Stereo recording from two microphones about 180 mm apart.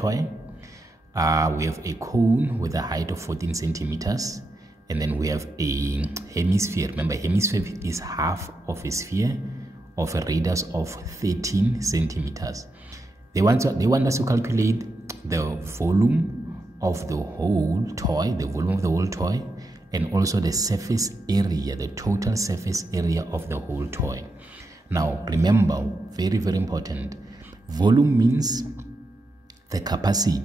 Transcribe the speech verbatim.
toy. Uh, we have a cone with a height of fourteen centimeters, and then we have a hemisphere. Remember, hemisphere is half of a sphere of a radius of thirteen centimeters. They want to, they want us to calculate the volume of the whole toy, the volume of the whole toy, and also the surface area, the total surface area of the whole toy. Now, remember, very, very important, volume means the capacity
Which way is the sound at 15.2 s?
15° right (ahead or behind).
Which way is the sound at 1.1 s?
20° right (ahead or behind).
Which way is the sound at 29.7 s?
20° right (ahead or behind).